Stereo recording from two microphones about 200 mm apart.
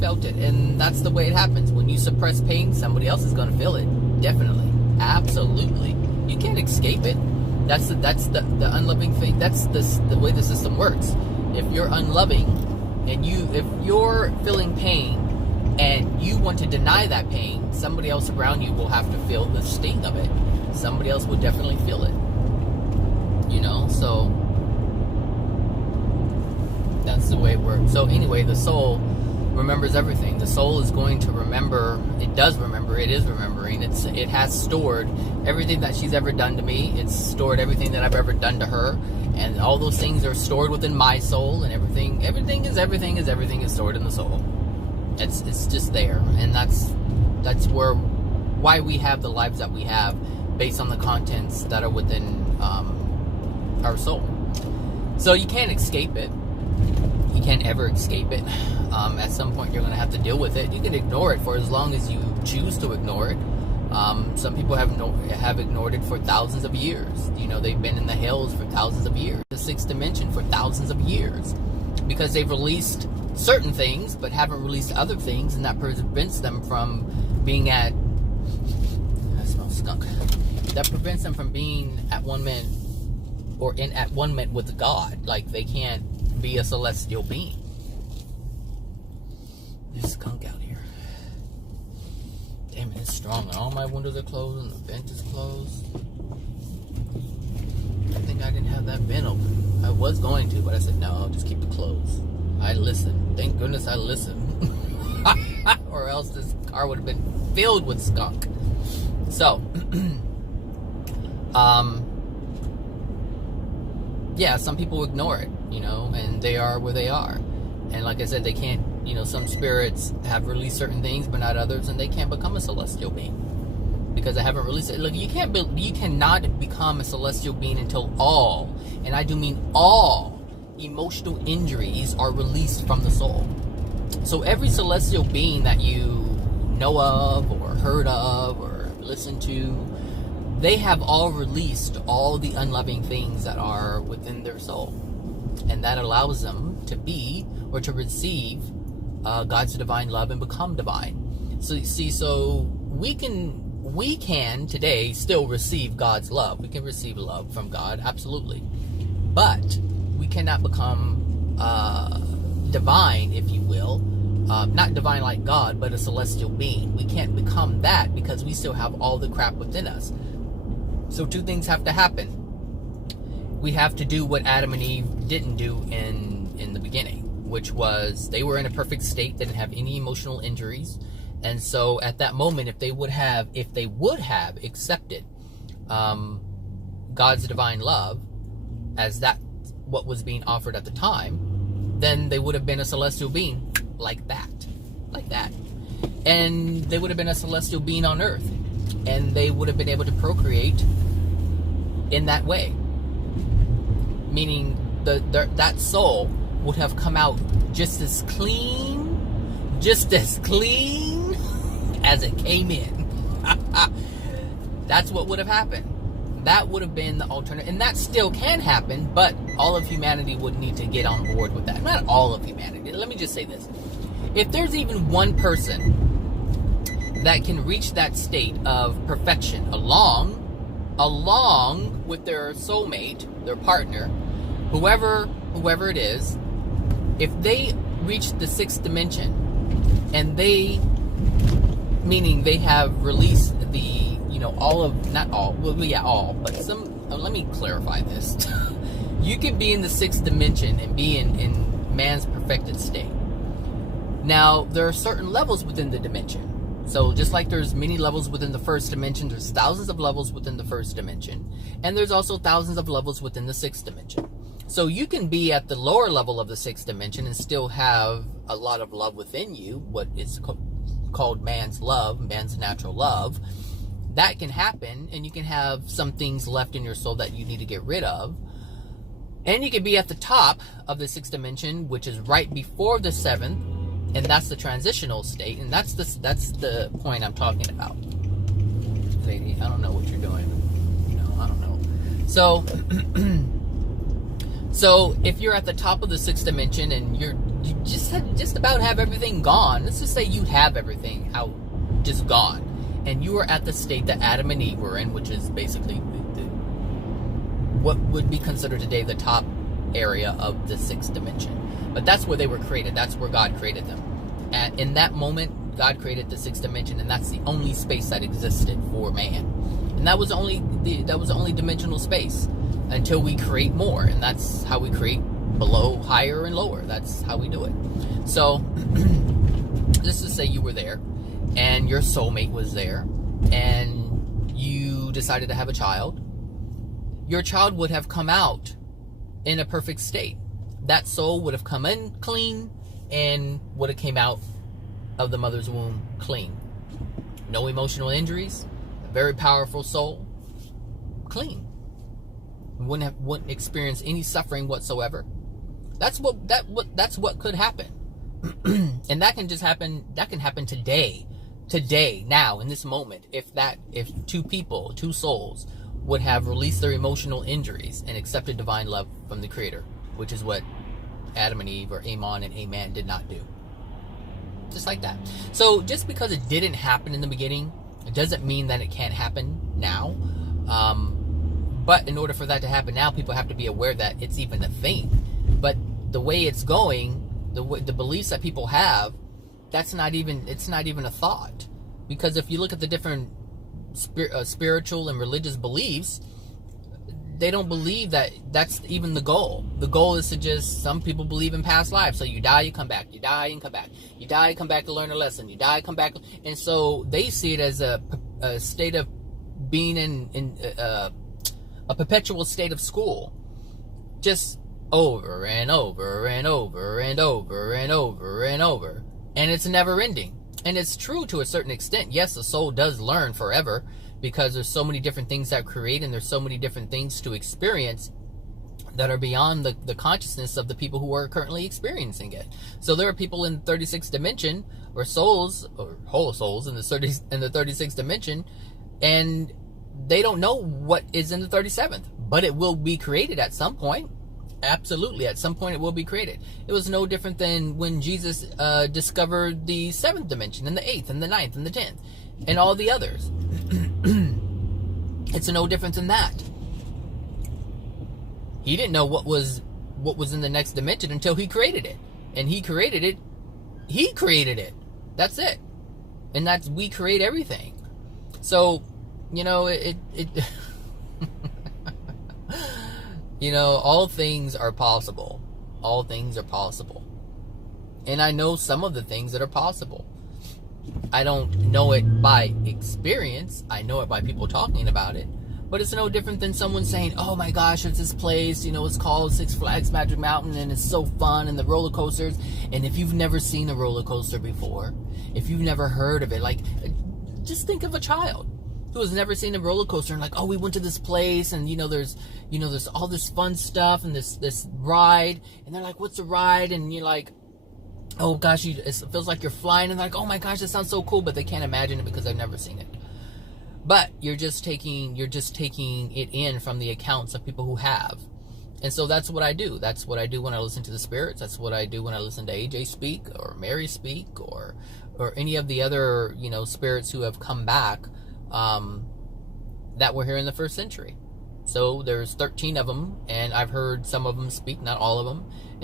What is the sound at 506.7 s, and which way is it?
Speech, 25° right (ahead or behind).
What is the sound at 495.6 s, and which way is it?
Speech, 25° right (ahead or behind).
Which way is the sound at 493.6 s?
25° right (ahead or behind).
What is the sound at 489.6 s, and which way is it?
Speech, 15° right (ahead or behind).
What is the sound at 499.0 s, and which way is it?
Speech, 25° right (ahead or behind).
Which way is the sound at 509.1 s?
25° right (ahead or behind).